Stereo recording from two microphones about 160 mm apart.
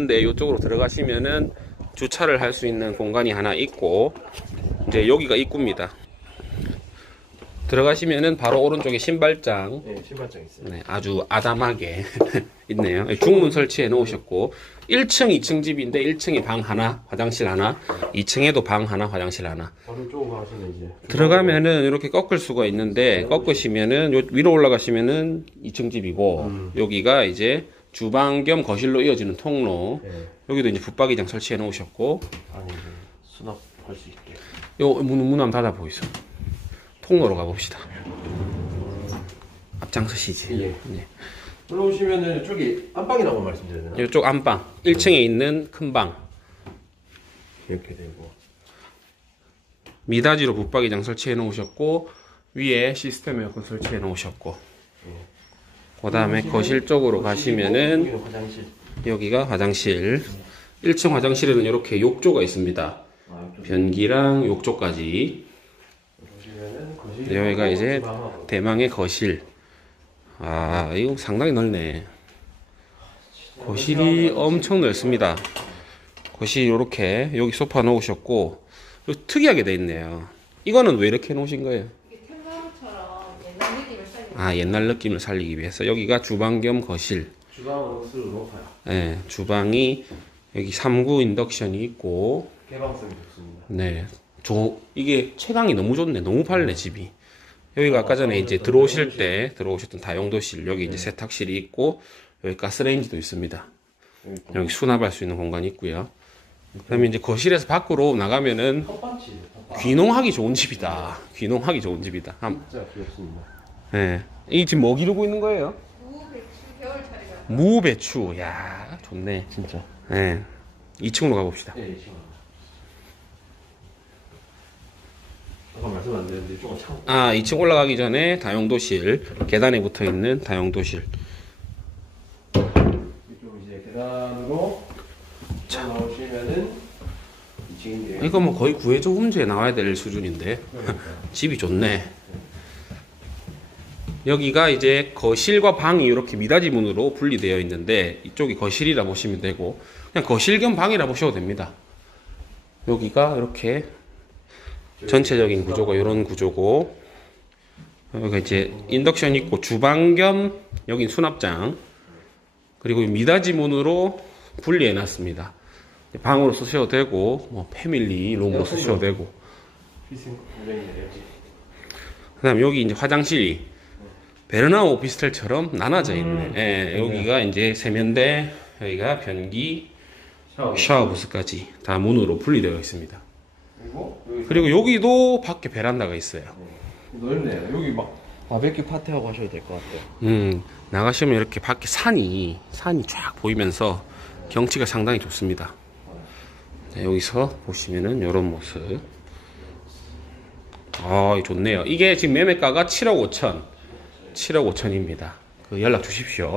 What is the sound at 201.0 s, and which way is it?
Speech, 5° right (ahead or behind).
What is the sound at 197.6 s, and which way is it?
Speech, 20° right (ahead or behind).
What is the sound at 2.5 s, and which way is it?
Speech, 20° right (ahead or behind).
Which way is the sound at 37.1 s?
10° right (ahead or behind).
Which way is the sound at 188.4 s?
60° right (ahead or behind).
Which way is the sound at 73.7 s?
10° left (ahead or behind).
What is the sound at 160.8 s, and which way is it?
Speech, 5° right (ahead or behind).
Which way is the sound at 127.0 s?
Centre (ahead or behind).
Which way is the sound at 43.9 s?
Centre (ahead or behind).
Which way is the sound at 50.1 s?
Centre (ahead or behind).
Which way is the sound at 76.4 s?
Centre (ahead or behind).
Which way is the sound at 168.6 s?
10° right (ahead or behind).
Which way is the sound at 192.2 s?
25° right (ahead or behind).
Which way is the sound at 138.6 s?
15° left (ahead or behind).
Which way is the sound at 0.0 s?
5° right (ahead or behind).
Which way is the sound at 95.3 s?
20° left (ahead or behind).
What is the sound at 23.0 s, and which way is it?
Speech, 5° right (ahead or behind).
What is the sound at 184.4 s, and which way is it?
Speech, 5° left (ahead or behind).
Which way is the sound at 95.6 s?
5° left (ahead or behind).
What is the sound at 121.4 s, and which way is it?
Speech, 15° right (ahead or behind).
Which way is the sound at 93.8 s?
5° left (ahead or behind).